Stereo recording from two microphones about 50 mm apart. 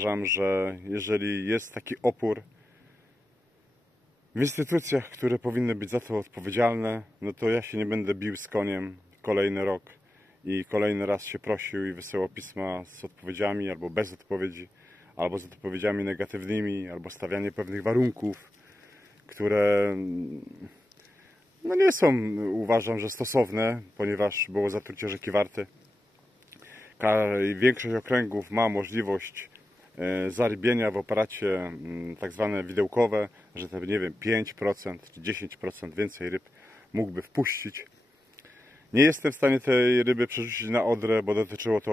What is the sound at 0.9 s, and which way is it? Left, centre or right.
Speech, right.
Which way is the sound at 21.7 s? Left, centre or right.
Right.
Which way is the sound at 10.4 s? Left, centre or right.
Right.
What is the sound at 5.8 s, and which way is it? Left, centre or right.
Speech, right.